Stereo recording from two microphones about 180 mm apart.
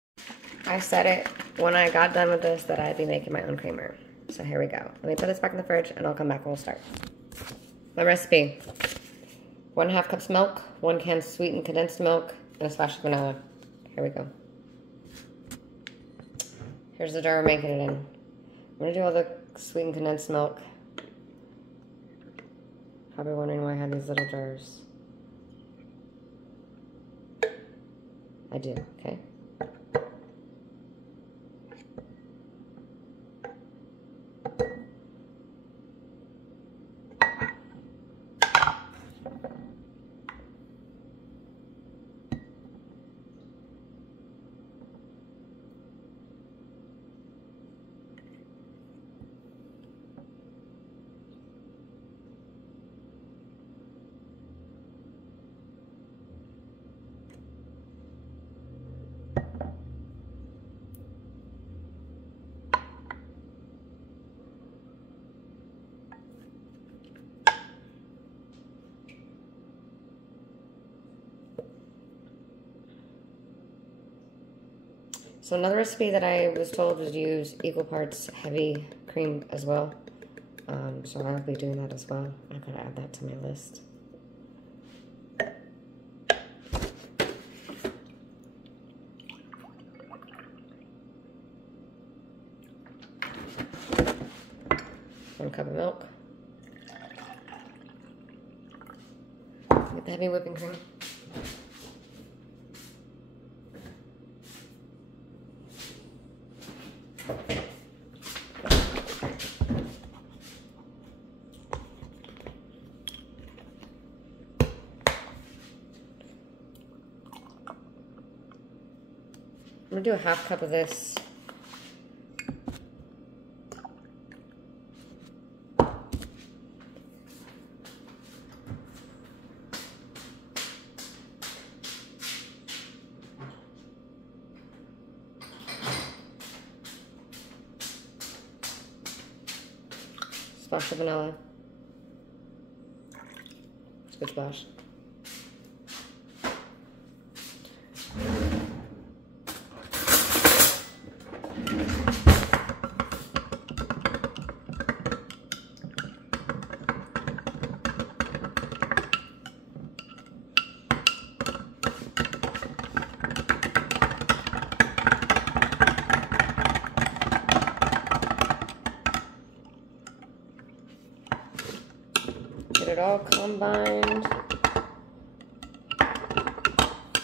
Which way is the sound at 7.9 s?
35° left (ahead or behind).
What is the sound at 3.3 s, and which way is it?
Speech, 20° left (ahead or behind).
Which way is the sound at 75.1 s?
30° left (ahead or behind).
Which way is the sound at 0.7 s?
20° left (ahead or behind).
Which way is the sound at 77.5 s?
20° left (ahead or behind).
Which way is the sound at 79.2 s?
30° left (ahead or behind).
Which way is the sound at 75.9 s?
30° left (ahead or behind).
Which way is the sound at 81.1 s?
30° left (ahead or behind).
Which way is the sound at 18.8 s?
30° left (ahead or behind).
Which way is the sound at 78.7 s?
25° left (ahead or behind).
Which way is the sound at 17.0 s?
25° left (ahead or behind).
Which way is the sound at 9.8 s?
30° left (ahead or behind).